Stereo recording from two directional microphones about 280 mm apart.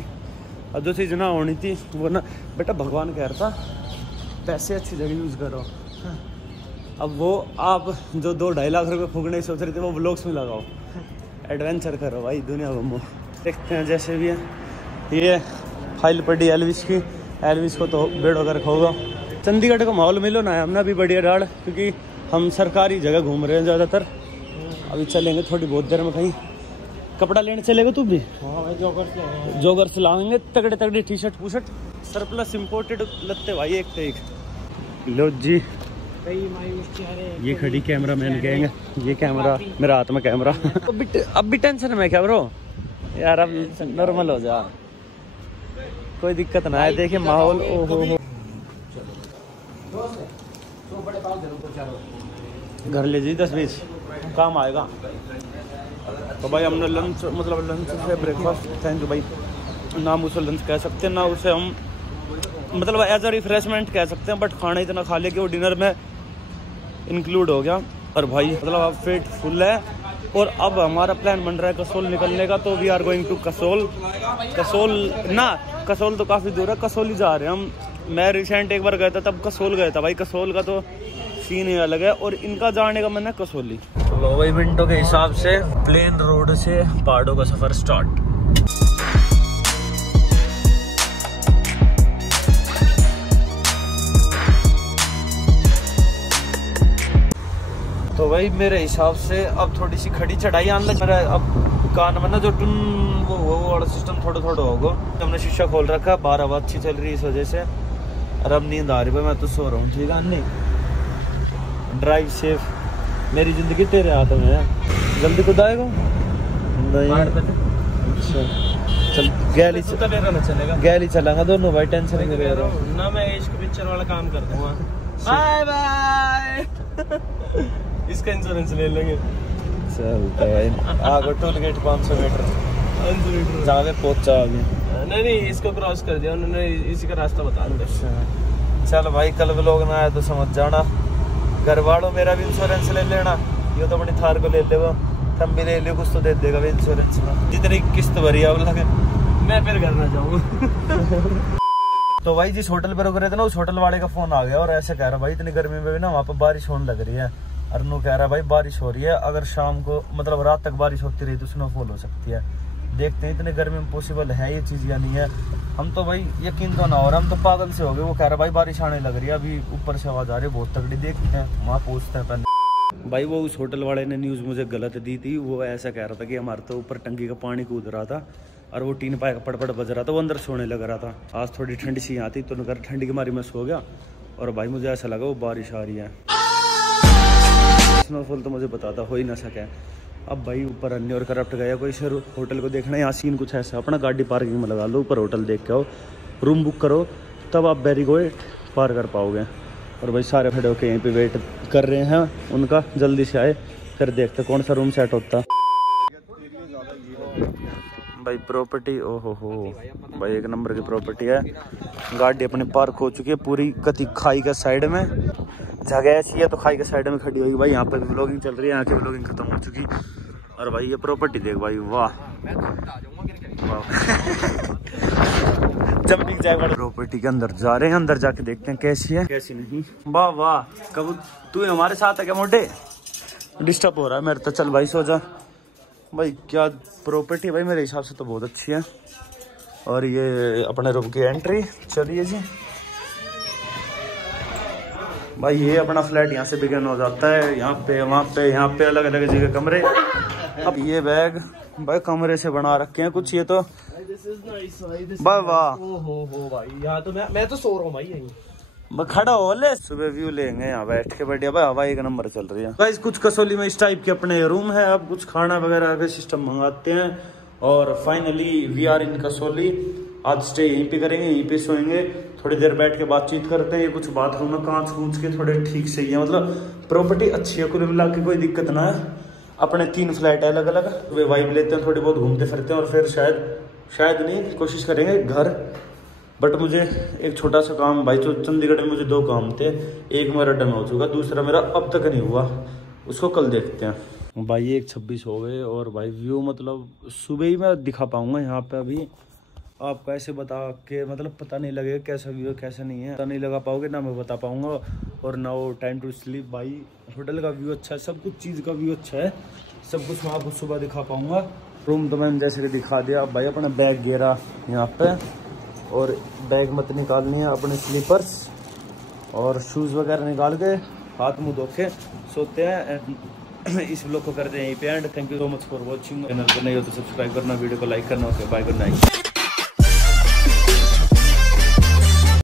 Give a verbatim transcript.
जो चीज़ ना होनी थी वो ना बेटा भगवान कह रहा था पैसे अच्छी जगह यूज़ करो। अब वो आप जो दो ढाई लाख रुपए फूकने सोच रहे थे वो व्लॉग्स में लगाओ, एडवेंचर करो भाई, दुनिया घूमो। देखते हैं जैसे भी है। ये फाइल पड़ी एलविस की, एलविस को तो बेड़ो कर होगा। चंडीगढ़ का माहौल मिलो ना, हमने भी बढ़िया डाल, क्योंकि हम सरकारी जगह घूम रहे हैं ज़्यादातर। अभी चलेंगे थोड़ी बहुत देर में कहीं, कपड़ा लेने चलेगा तू भी? हाँ भाई, जोगर्स जोगर्स लाएंगे, तगड़े तगड़े टी शर्ट पूशर्ट, सरप्लस इम्पोर्टेड लगते भाई एक से एक। लो जी ये खड़ी कैमरा मैन कहेंगे, ये कैमरा मेरा हाथ में कैमरा। अब भी अब भी टेंशन में क्या ब्रो यार, अब नॉर्मल हो जा, कोई दिक्कत ना है। देखिए माहौल, ओहो घर ले जी दस बीस काम आएगा। तो भाई हमने लंच मतलब लंच से ब्रेकफास्ट, थैंक यू भाई, ना उसे लंच कह सकते हैं ना उसे हम मतलब एज अ रिफ्रेशमेंट कह सकते हैं, बट खाना इतना खा लिया कि वो डिनर में इंक्लूड हो गया। और भाई मतलब अब पेट फुल है और अब हमारा प्लान बन रहा है कसोल निकलने का। तो we are going to Kasol. Kasol ना, कसोल तो काफ़ी दूर है, कसोल ही जा रहे हैं हम। मैं रिसेंट एक बार गया था तब कसोल गया था भाई, कसोल का तो सीन ही अलग है और इनका जाने का मन है कसोली। तो वही विंडो के हिसाब से प्लेन रोड से पहाड़ों का सफर स्टार्ट। तो भाई मेरे हिसाब से अब थोड़ी सी खड़ी चढ़ाई आने लग रहा है। अब कान में ना जो टुन वो वो वाला सिस्टम थोड़ा थोड़ा होगा। हमने शीशा खोल रखा, बारह हवा अच्छी चल रही है इस वजह से। और अब नींद आ रही है, मैं तो सो रहा हूँ। ठीक है नहीं, ड्राइव सेफ, मेरी जिंदगी तेरे हाथ में है। जल्दी खुद आएगा अच्छा चल, गैली चलेगा, गैली चलाएंगे दोनों भाई, टेंशन नहीं ले रहा हूँ ना। मैं इश्क पिक्चर वाला काम कर दूंगा। बाय बाय इसका इंश्योरेंस ले लेंगे। चलते भाई आगे टोल गेट पाँच सौ मीटर जावे पहुंचा अभी। नहीं नहीं इसको क्रॉस कर दिया उन्होंने, इसी का रास्ता बता दिया। चल भाई कल व्लॉग ना आया तो समझ जाना, घर वालों मेरा भी इंश्योरेंस ले लेना। ये तो अपनी थार को ले लेगा, तुम भी ले लो, कुछ तो दे देगा भी इंश्योरेंस में। जितनी किस्त भरी है लगे मैं फिर घर ना जाऊँ। तो भाई जिस होटल पे रुक रहे थे ना, उस होटल वाले का फोन आ गया और ऐसे कह रहा भाई इतनी गर्मी में भी ना वहाँ पर बारिश होने लग रही है। अरनू कह रहा भाई बारिश हो रही है, अगर शाम को मतलब रात तक बारिश होती रही तो स्नोफॉल हो सकती है। देखते हैं इतने गर्मी में पॉसिबल है ये चीज़ या नहीं है। हम तो भाई यकीन तो ना हो रहा, हम तो पागल से हो गए। वो कह रहा भाई बारिश आने लग रही है, अभी ऊपर से आवाज़ आ रही है बहुत तगड़ी। देखते हैं वहाँ पहुँचते हैं पहले। भाई वो उस होटल वाले ने न्यूज़ मुझे गलत दी थी। वो ऐसा कह रहा था कि हमारे तो ऊपर टंकी का पानी कूद रहा था और वो टीन पाए का पड़पड़ बज रहा था, वो अंदर सोने लग रहा था। आज थोड़ी ठंड सी आती तो नगर ठंड की मारी मैं सो गया और भाई मुझे ऐसा लगा वो बारिश आ रही है। स्नोफॉल तो मुझे बताता हो ही ना सके। अब भाई ऊपर अन्य और करप्ट गया कोई सर होटल को देखना। यहाँ सीन कुछ ऐसा, अपना गाड़ी पार्किंग में लगा लो, ऊपर होटल देख के आओ, रूम बुक करो, तब आप बैरिगोए पार कर पाओगे। और भाई सारे खड़े होके यहीं पे वेट कर रहे हैं उनका, जल्दी से आए फिर देखते कौन सा रूम सेट होता। भाई प्रॉपर्टी ओ हो हो भाई एक नंबर की प्रॉपर्टी है। गाड़ी अपनी पार्क हो चुकी है पूरी कति खाई के साइड में, जगह ऐसी है तो खाई के साइड में खड़ी होगी। भाई यहाँ पर व्लॉगिंग चल रही है, यहाँ की व्लॉगिंग खत्म हो चुकी। और भाई ये प्रॉपर्टी देख भाई, वाह जब दिख जाएगा। प्रॉपर्टी के अंदर जा रहे हैं, अंदर जाके देखते हैं कैसी है कैसी नहीं। वाह वाह कब तू हमारे साथ है क्या मोटे? डिस्टर्ब हो रहा है मेरे तो, चल भाई सो जा। भाई क्या प्रॉपर्टी भाई, मेरे हिसाब से तो बहुत अच्छी है। और ये अपने रूम की एंट्री, चलिए जी भाई। ये अपना फ्लैट यहाँ से बिगिन हो जाता है, यहाँ पे वहाँ पे यहाँ पे अलग अलग जगह कमरे। अब ये बैग भाई कमरे से बना रखे हैं कुछ, ये तो वाह वाह भाई। यहाँ तो मैं मैं तो सो रहा हूँ भाई, खड़ा हो ले, सुबह व्यू लेंगे यहाँ बैठ के बढ़िया। भाई हवा एक नंबर चल रही है। गाइस कुछ कसौली में इस टाइप के अपने रूम है। अब कुछ खाना वगैरह का सिस्टम मंगाते हैं और finally we are in Kasauli. आज स्टे यहीं पे करेंगे, यहीं पे सोएंगे, थोड़ी देर बैठ के बातचीत करते हैं। ये कुछ बाथरूम में कांच कूच के थोड़े ठीक से ही है, मतलब प्रॉपर्टी अच्छी है, कुल मिला के कोई दिक्कत ना है। अपने तीन फ्लैट है अलग अलग, वे वाइब लेते हैं, थोड़ी बहुत घूमते फिरते हैं और फिर शायद शायद नहीं कोशिश करेंगे घर। बट मुझे एक छोटा सा काम भाई, तो चंडीगढ़ में मुझे दो काम थे, एक मेरा डन हो चुका, दूसरा मेरा अब तक नहीं हुआ, उसको कल देखते हैं। भाई एक छब्बीस हो गए और भाई व्यू मतलब सुबह ही मैं दिखा पाऊंगा यहाँ पे। अभी आपको ऐसे बता के मतलब पता नहीं लगेगा कैसा व्यू है कैसा नहीं है, पता नहीं लगा पाओगे ना मैं बता पाऊंगा। और ना वो टाइम टू स्लीप। भाई होटल का व्यू अच्छा है, सब कुछ चीज़ का व्यू अच्छा है, सब कुछ मैं आपको सुबह दिखा पाऊंगा। रूम तो मैंने जैसे कि दिखा दिया। भाई अपना बैग गिरा यहाँ पे, और बैग मत निकालनी है, अपने स्लीपर्स और शूज़ वगैरह निकाल के हाथ मुंह धो के सोते हैं। इस व्लॉग को करते हैं यहीं पे and. Thank you so much for watching. Channel को नहीं हो तो सब्सक्राइब करना, वीडियो को लाइक करना। Okay bye, good night.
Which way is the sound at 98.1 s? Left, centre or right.
Centre.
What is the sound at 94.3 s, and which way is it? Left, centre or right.
Music, centre.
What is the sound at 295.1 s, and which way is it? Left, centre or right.
Speech, centre.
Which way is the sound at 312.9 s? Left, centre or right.
Centre.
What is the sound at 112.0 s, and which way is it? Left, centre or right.
Speech, centre.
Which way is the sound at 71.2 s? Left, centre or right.
Centre.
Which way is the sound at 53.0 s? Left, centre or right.
Centre.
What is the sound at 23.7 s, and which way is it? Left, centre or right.
A man's voice, centre.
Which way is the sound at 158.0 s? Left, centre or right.
Centre.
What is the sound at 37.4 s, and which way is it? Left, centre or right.
A man's voice, centre.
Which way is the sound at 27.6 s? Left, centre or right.
Centre.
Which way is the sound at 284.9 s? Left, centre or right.
Centre.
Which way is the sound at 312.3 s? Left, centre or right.
Centre.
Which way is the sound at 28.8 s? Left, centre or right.
Right.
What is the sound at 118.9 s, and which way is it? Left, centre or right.
Speech, centre.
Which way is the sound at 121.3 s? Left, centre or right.
Centre.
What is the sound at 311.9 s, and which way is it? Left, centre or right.
A man's voice, centre.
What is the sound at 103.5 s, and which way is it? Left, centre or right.
Speech, centre.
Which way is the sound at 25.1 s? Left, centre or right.
Centre.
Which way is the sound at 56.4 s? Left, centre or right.
Centre.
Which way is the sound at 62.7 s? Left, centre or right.
Centre.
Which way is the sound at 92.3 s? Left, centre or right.
Centre.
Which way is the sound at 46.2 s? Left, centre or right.
Centre.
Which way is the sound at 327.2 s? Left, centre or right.
Centre.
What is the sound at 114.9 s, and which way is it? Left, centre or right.
Speech, centre.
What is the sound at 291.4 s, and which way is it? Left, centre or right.
A man's voice, centre.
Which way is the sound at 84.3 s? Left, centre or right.
Centre.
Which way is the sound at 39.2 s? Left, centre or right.
Centre.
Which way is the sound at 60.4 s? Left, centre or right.
Centre.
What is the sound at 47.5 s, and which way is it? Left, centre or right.
Speech, centre.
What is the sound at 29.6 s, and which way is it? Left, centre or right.
A man's voice, centre.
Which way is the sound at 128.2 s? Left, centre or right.
Centre.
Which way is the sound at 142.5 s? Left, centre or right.
Centre.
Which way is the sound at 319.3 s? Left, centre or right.
Centre.